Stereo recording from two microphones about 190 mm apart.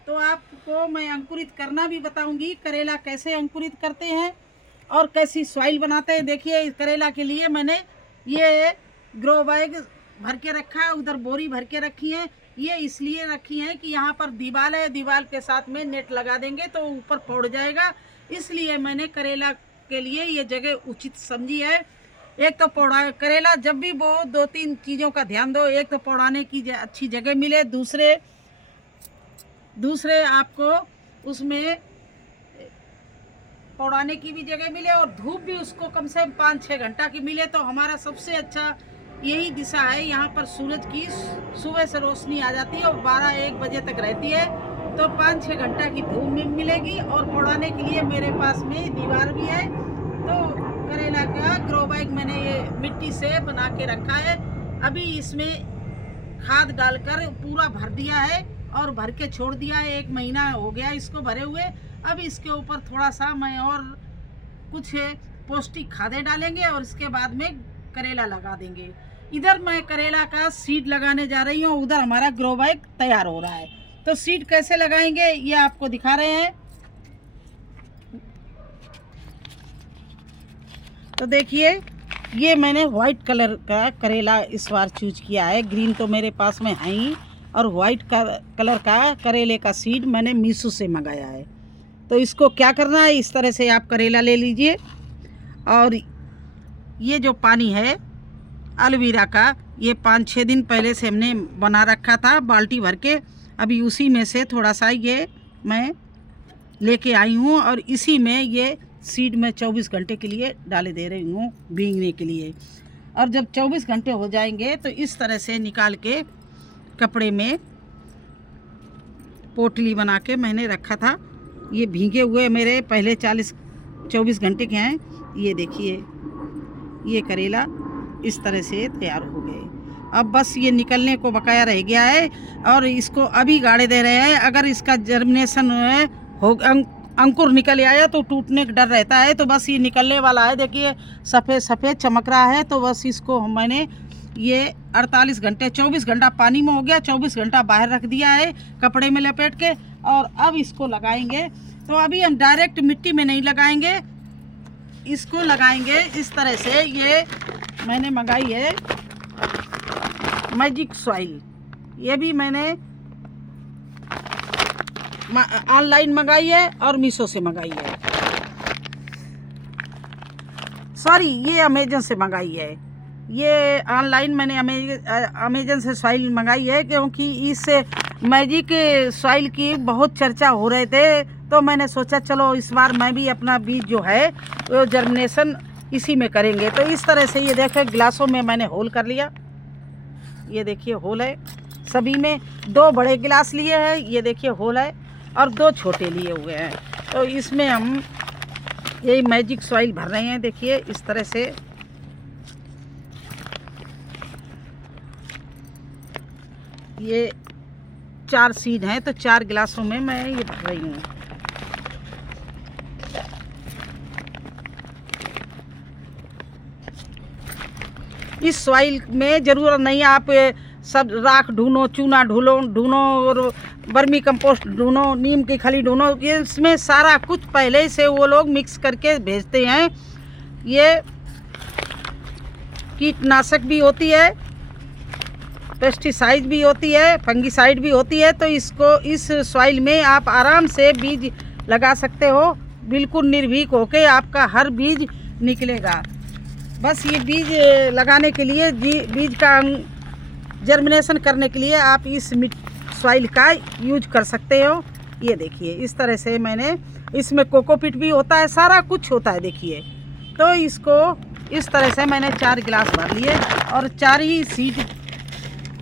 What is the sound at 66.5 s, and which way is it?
A woman's voice, 75° right (ahead or behind).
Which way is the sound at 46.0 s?
25° right (ahead or behind).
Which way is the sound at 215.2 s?
25° left (ahead or behind).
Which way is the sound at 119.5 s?
60° right (ahead or behind).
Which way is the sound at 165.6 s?
35° right (ahead or behind).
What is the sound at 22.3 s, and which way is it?
Speech, 65° right (ahead or behind).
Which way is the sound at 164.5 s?
10° right (ahead or behind).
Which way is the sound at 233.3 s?
Centre (ahead or behind).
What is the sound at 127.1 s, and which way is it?
Speech, 45° right (ahead or behind).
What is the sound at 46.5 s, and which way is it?
Speech, 40° right (ahead or behind).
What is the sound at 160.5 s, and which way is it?
Speech, 10° right (ahead or behind).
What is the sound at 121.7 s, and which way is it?
Speech, 55° right (ahead or behind).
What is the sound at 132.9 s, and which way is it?
Speech, 55° right (ahead or behind).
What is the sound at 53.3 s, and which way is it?
Speech, 75° right (ahead or behind).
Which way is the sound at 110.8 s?
50° right (ahead or behind).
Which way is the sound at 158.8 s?
10° right (ahead or behind).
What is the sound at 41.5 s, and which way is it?
A man's voice, 70° right (ahead or behind).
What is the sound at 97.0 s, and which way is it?
Speech, 70° right (ahead or behind).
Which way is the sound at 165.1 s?
50° right (ahead or behind).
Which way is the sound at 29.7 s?
70° right (ahead or behind).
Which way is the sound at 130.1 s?
50° right (ahead or behind).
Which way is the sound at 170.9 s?
15° right (ahead or behind).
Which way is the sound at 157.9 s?
45° right (ahead or behind).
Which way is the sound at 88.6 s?
35° right (ahead or behind).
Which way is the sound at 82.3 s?
40° right (ahead or behind).